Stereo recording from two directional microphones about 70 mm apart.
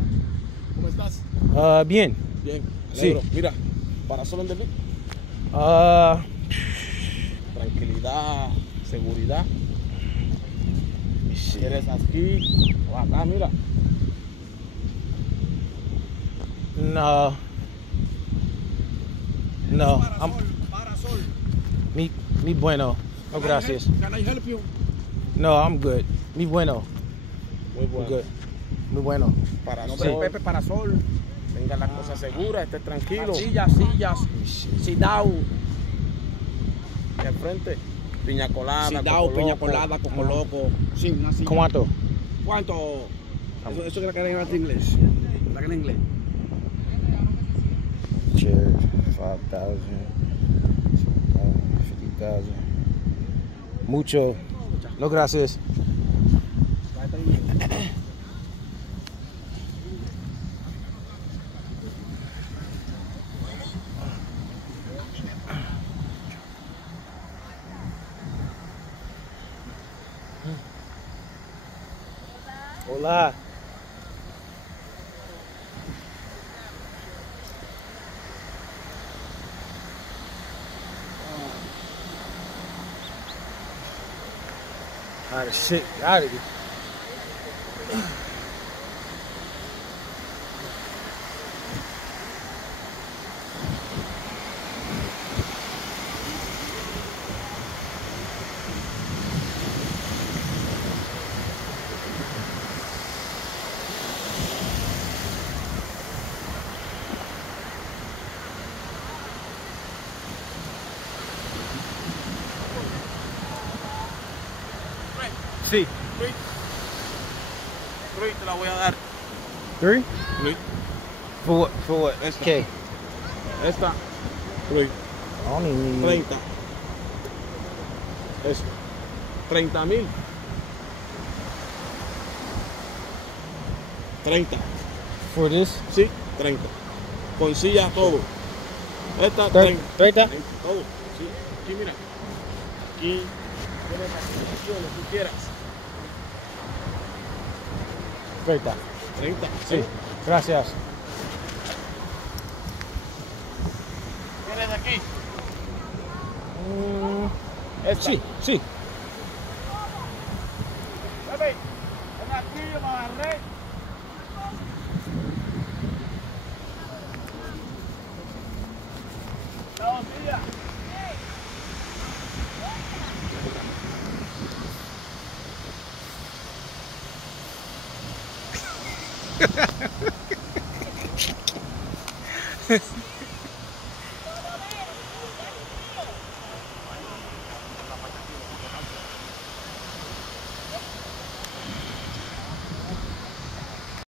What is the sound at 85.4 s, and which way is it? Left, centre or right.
Speech, right.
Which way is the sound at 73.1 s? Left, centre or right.
Right.